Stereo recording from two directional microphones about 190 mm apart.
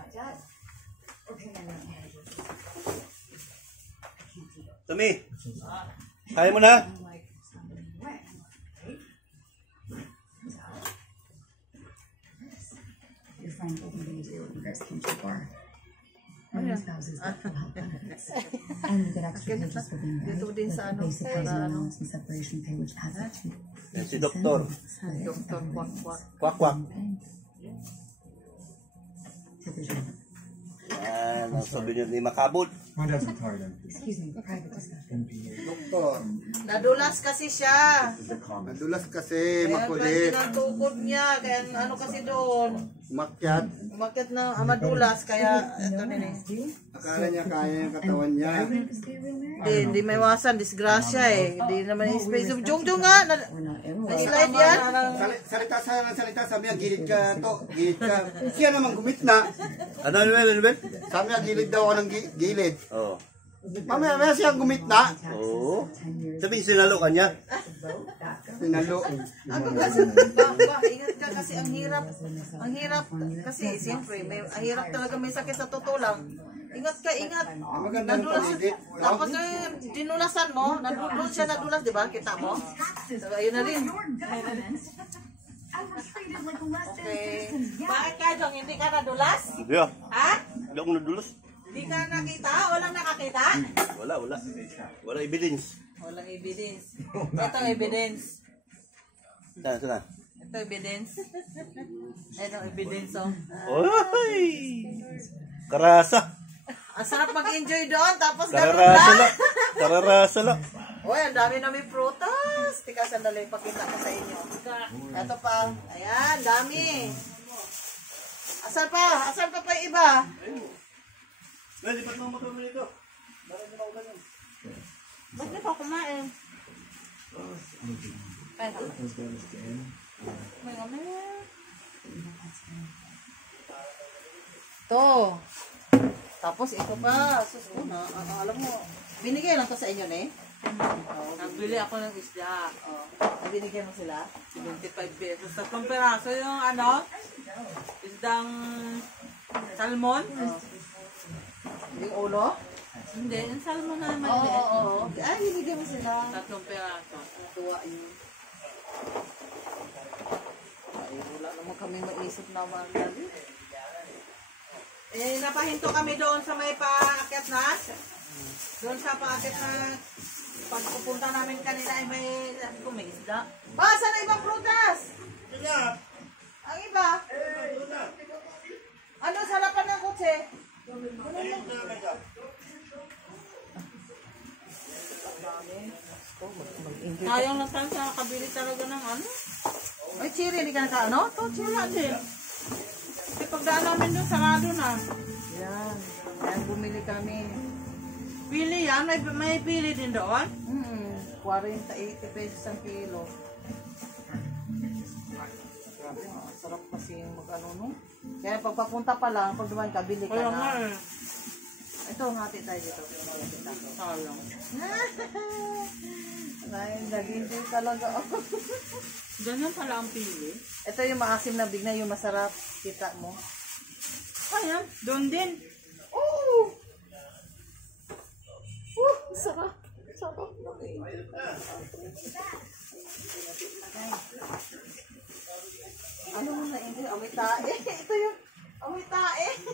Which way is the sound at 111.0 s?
Centre (ahead or behind).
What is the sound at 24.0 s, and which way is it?
Speech, 20° right (ahead or behind).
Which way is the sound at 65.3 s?
20° right (ahead or behind).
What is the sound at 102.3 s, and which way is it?
A man's voice, 15° right (ahead or behind).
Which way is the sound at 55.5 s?
60° right (ahead or behind).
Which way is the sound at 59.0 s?
15° right (ahead or behind).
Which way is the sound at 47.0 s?
60° right (ahead or behind).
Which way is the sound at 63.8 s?
Centre (ahead or behind).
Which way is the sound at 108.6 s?
10° right (ahead or behind).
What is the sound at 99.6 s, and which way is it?
Speech, 20° right (ahead or behind).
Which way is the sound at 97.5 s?
20° right (ahead or behind).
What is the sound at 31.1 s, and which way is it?
Speech, 20° right (ahead or behind).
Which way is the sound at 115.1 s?
15° left (ahead or behind).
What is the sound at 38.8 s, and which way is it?
Speech, centre (ahead or behind).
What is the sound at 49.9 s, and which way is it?
A man's voice, 10° right (ahead or behind).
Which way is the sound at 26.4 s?
20° right (ahead or behind).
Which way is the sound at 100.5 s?
5° right (ahead or behind).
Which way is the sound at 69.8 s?
15° right (ahead or behind).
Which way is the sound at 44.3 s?
20° left (ahead or behind).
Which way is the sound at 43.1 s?
10° right (ahead or behind).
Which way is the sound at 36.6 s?
55° left (ahead or behind).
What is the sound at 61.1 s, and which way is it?
A man's voice, centre (ahead or behind).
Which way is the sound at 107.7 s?
10° left (ahead or behind).